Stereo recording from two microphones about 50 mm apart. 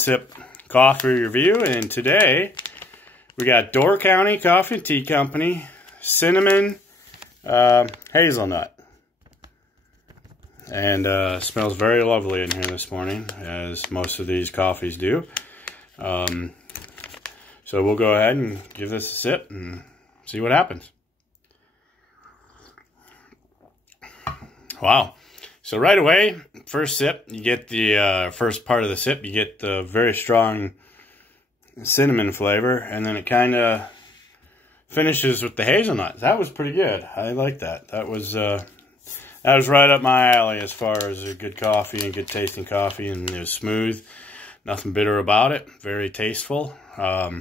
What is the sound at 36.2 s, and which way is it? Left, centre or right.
Speech, left.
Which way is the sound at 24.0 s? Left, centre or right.
Left.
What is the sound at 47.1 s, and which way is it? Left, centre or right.
Speech, left.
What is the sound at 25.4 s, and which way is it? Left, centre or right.
Speech, centre.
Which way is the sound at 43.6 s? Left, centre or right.
Centre.